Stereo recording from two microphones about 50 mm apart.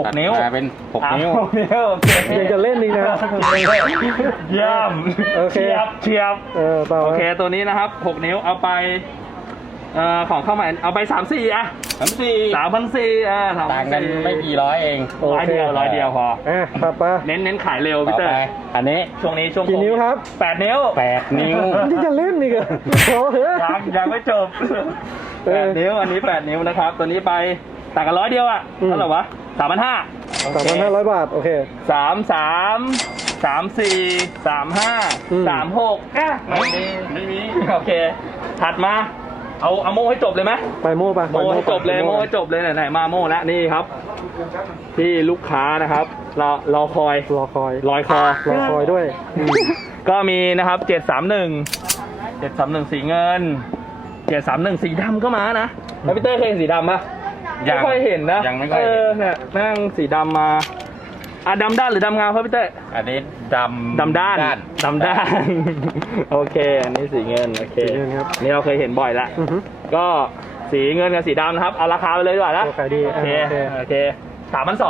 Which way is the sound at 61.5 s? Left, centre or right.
Left.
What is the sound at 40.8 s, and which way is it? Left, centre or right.
Speech, centre.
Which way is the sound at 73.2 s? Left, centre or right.
Centre.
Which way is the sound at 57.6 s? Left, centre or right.
Left.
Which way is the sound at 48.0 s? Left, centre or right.
Centre.